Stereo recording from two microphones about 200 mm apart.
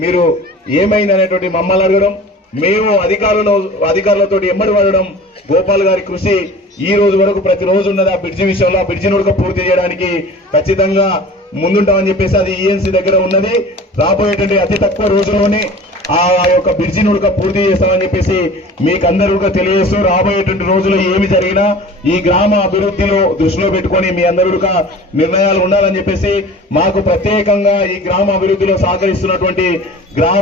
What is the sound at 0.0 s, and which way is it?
A man's voice, 30° left (ahead or behind).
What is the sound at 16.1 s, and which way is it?
A man's voice, 30° left (ahead or behind).